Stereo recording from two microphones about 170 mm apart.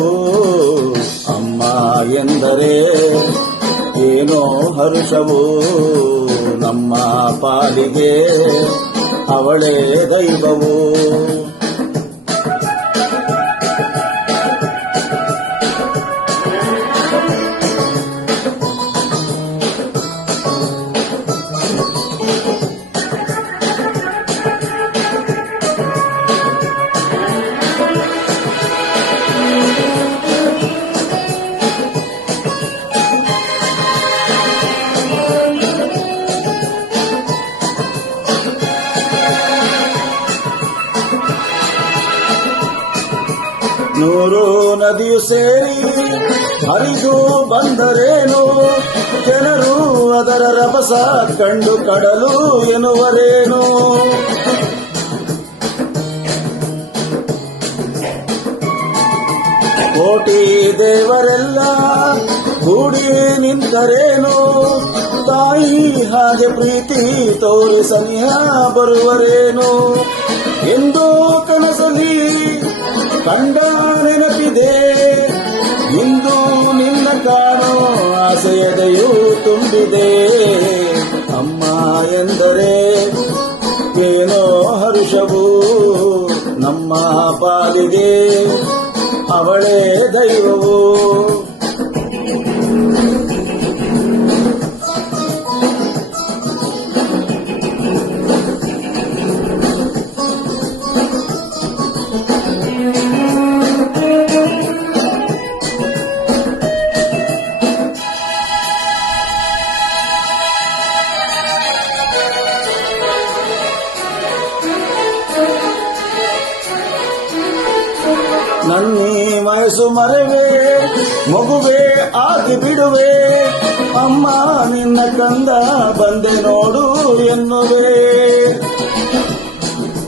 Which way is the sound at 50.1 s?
30° right (ahead or behind).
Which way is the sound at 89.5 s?
35° right (ahead or behind).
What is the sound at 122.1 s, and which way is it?
Music, 35° right (ahead or behind).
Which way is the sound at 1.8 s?
35° right (ahead or behind).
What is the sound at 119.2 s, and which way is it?
Music, 35° right (ahead or behind).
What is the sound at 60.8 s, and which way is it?
A man's voice, 30° right (ahead or behind).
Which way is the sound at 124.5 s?
35° right (ahead or behind).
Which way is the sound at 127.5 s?
40° right (ahead or behind).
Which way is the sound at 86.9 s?
35° right (ahead or behind).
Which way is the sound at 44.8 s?
30° right (ahead or behind).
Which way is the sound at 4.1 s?
35° right (ahead or behind).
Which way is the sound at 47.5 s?
35° right (ahead or behind).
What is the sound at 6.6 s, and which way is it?
Music, 35° right (ahead or behind).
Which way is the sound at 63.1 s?
35° right (ahead or behind).